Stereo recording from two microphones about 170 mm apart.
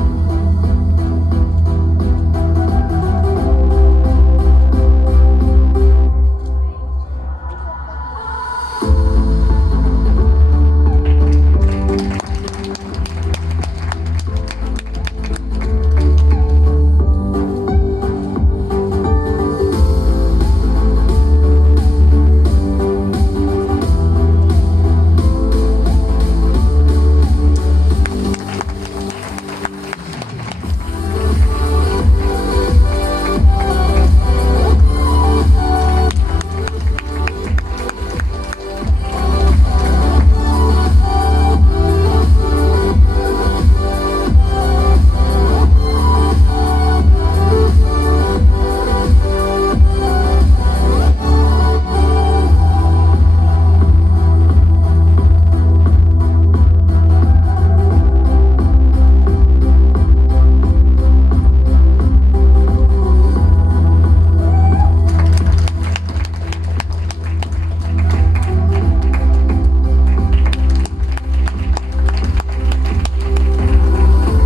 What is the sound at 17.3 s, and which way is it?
Music, 40° left (ahead or behind).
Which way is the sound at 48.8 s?
45° left (ahead or behind).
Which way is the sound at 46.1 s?
35° left (ahead or behind).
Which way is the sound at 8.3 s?
50° left (ahead or behind).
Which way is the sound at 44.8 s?
45° left (ahead or behind).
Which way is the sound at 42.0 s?
45° left (ahead or behind).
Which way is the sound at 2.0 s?
45° left (ahead or behind).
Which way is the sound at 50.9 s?
50° left (ahead or behind).